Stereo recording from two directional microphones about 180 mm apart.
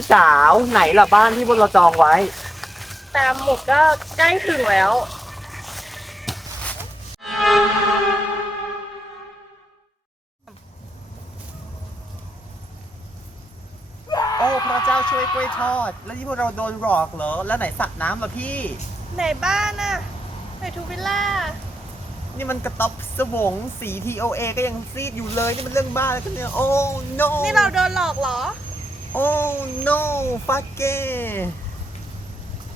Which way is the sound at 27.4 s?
5° right (ahead or behind).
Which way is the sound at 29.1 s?
10° left (ahead or behind).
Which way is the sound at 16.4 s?
10° left (ahead or behind).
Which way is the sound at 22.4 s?
10° left (ahead or behind).